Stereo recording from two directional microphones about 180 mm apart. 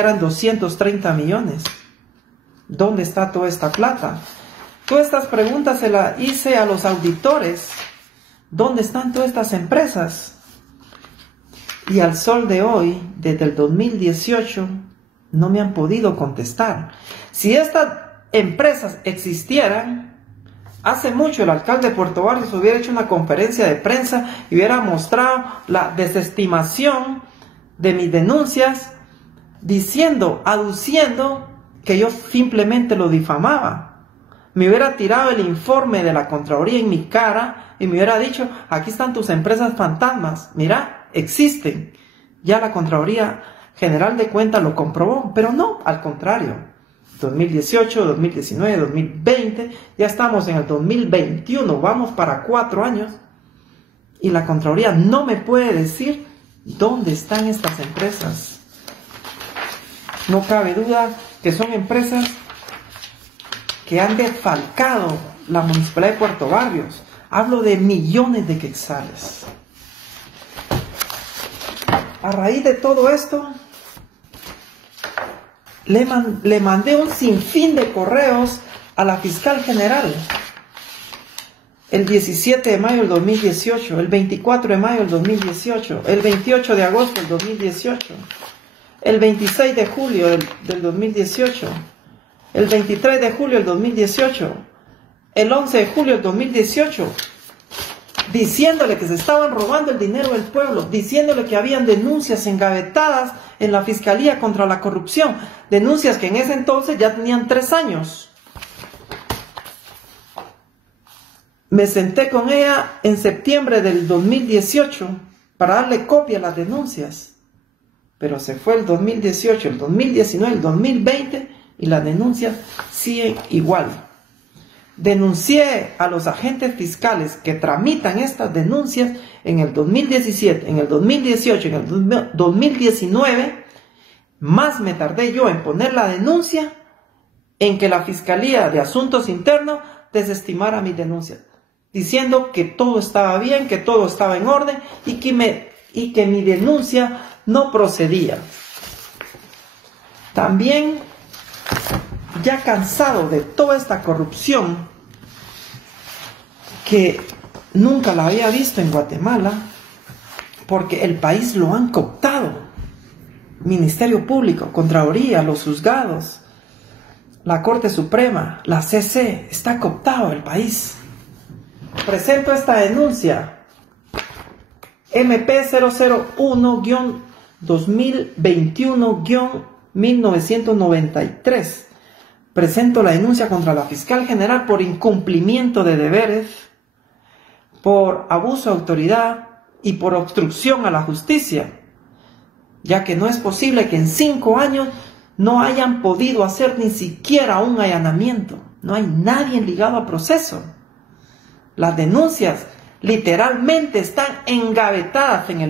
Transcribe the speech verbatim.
eran doscientos treinta millones. ¿Dónde está toda esta plata? Todas estas preguntas se las hice a los auditores. ¿Dónde están todas estas empresas? Y al sol de hoy, desde el dos mil dieciocho, no me han podido contestar. Si estas empresas existieran, hace mucho el alcalde de Puerto Barrios hubiera hecho una conferencia de prensa y hubiera mostrado la desestimación de mis denuncias, diciendo, aduciendo que yo simplemente lo difamaba. Me hubiera tirado el informe de la Contraloría en mi cara y me hubiera dicho, aquí están tus empresas fantasmas, mira, existen. Ya la Contraloría General de Cuentas lo comprobó, pero no, al contrario. dos mil dieciocho, dos mil diecinueve, dos mil veinte, ya estamos en el dos mil veintiuno, vamos para cuatro años y la Contraloría no me puede decir dónde están estas empresas. No cabe duda que son empresas que han desfalcado la Municipalidad de Puerto Barrios. Hablo de millones de quetzales. A raíz de todo esto, le, man, le mandé un sinfín de correos a la fiscal general. El diecisiete de mayo del dos mil dieciocho, el veinticuatro de mayo del dos mil dieciocho, el veintiocho de agosto del dos mil dieciocho, el veintiséis de julio del, del dos mil dieciocho, el veintitrés de julio del dos mil dieciocho, el once de julio del dos mil dieciocho, diciéndole que se estaban robando el dinero del pueblo, diciéndole que habían denuncias engavetadas en la Fiscalía contra la corrupción, denuncias que en ese entonces ya tenían tres años. Me senté con ella en septiembre del dos mil dieciocho para darle copia a las denuncias, pero se fue el dos mil dieciocho, el dos mil diecinueve, el dos mil veinte y las denuncias siguen igual. Denuncié a los agentes fiscales que tramitan estas denuncias en el dos mil diecisiete, en el dos mil dieciocho, en el dos mil diecinueve. Más me tardé yo en poner la denuncia en que la Fiscalía de Asuntos Internos desestimara mis denuncias, diciendo que todo estaba bien, que todo estaba en orden y que, me, y que mi denuncia no procedía. También, ya cansado de toda esta corrupción que nunca la había visto en Guatemala, porque el país lo han cooptado. Ministerio Público, Contraloría, los juzgados, la Corte Suprema, la C C, está cooptado el país. Presento esta denuncia M P cero cero uno guión dos mil veintiuno guión mil novecientos noventa y tres. Presento la denuncia contra la fiscal general por incumplimiento de deberes, por abuso de autoridad y por obstrucción a la justicia, ya que no es posible que en cinco años no hayan podido hacer ni siquiera un allanamiento. No hay nadie ligado al proceso. Las denuncias literalmente están engavetadas en el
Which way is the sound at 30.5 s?
15° left (ahead or behind).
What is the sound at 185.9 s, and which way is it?
Speech, 15° left (ahead or behind).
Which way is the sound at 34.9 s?
30° right (ahead or behind).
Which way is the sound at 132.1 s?
15° left (ahead or behind).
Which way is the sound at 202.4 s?
35° right (ahead or behind).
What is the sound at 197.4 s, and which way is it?
Speech, 15° left (ahead or behind).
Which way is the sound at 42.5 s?
10° left (ahead or behind).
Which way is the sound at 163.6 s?
10° left (ahead or behind).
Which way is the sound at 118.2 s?
15° left (ahead or behind).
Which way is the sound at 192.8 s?
15° left (ahead or behind).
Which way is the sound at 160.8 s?
15° left (ahead or behind).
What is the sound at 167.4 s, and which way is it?
Speech, 10° left (ahead or behind).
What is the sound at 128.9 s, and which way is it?
Speech, 35° right (ahead or behind).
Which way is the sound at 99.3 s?
10° left (ahead or behind).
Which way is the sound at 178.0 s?
15° left (ahead or behind).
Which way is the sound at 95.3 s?
15° left (ahead or behind).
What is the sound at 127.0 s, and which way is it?
Speech, 15° left (ahead or behind).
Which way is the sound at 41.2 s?
35° right (ahead or behind).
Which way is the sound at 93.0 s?
15° left (ahead or behind).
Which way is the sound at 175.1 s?
15° left (ahead or behind).